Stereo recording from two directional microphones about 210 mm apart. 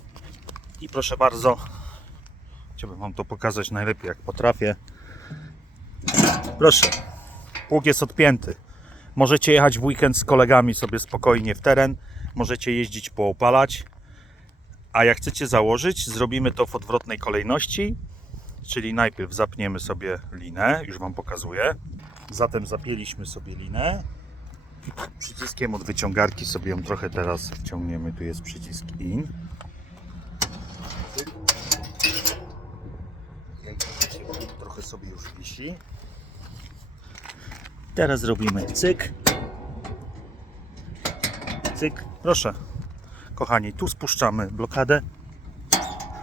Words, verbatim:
I proszę bardzo, chciałbym Wam to pokazać najlepiej jak potrafię. Proszę, pług jest odpięty. Możecie jechać w weekend z kolegami sobie spokojnie w teren. Możecie jeździć poopalać. A jak chcecie założyć, zrobimy to w odwrotnej kolejności. Czyli najpierw zapniemy sobie linę, już Wam pokazuję. Zatem zapięliśmy sobie linę. Przyciskiem od wyciągarki sobie ją trochę teraz wciągniemy. Tu jest przycisk in. Trochę sobie już wisi. Teraz robimy cyk. Cyk. Proszę, kochani, tu spuszczamy blokadę.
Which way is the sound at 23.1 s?
30° right (ahead or behind).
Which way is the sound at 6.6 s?
15° left (ahead or behind).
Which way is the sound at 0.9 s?
Centre (ahead or behind).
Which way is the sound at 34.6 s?
20° right (ahead or behind).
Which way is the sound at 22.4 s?
25° right (ahead or behind).